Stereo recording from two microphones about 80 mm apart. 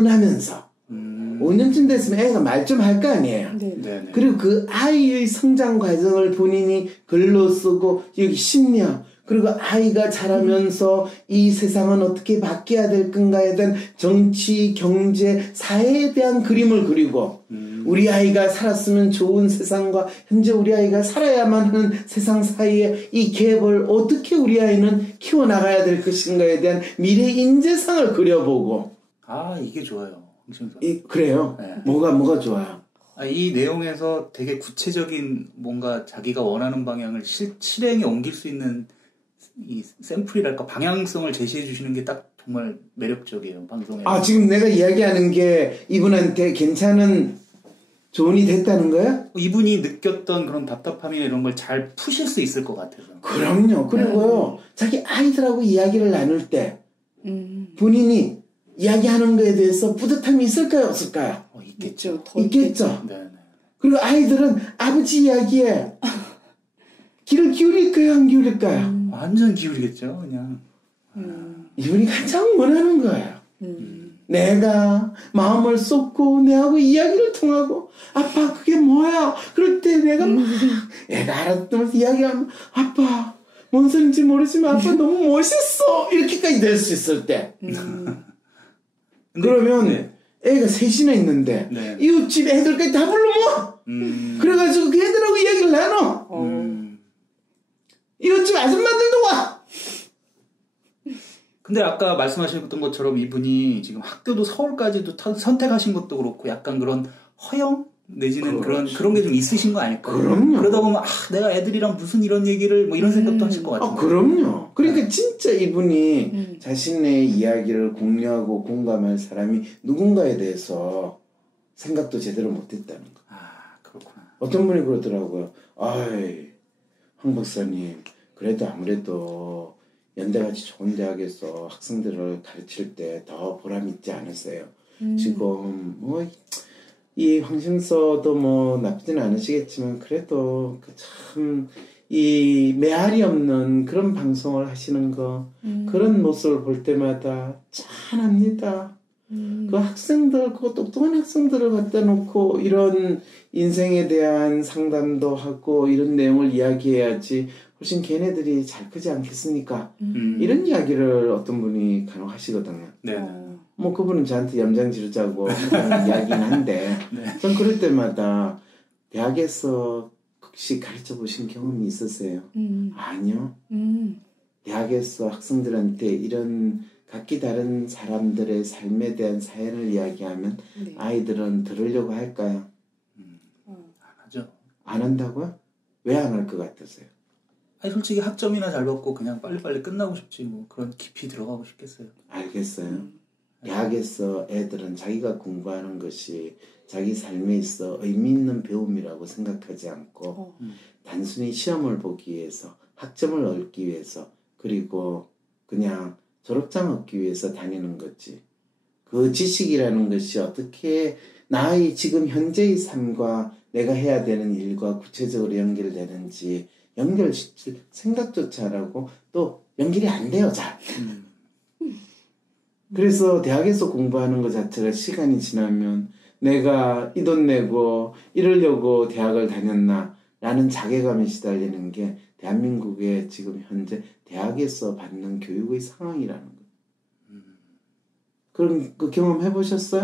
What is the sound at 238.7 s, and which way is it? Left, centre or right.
Speech, centre.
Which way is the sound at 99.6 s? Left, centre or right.
Right.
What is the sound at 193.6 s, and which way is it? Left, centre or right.
Speech, centre.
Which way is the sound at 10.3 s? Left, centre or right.
Centre.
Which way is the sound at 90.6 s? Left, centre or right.
Centre.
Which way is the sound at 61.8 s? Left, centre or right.
Right.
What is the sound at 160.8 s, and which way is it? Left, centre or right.
Speech, centre.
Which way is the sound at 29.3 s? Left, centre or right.
Left.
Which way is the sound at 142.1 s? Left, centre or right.
Centre.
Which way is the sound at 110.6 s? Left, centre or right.
Left.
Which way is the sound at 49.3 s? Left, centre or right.
Left.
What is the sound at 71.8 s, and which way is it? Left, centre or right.
A woman's voice, centre.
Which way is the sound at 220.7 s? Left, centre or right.
Right.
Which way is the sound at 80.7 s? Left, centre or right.
Centre.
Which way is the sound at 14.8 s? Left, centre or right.
Centre.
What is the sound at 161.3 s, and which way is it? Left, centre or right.
Speech, centre.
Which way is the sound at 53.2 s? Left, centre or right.
Centre.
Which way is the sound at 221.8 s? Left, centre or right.
Right.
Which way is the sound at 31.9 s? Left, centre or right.
Right.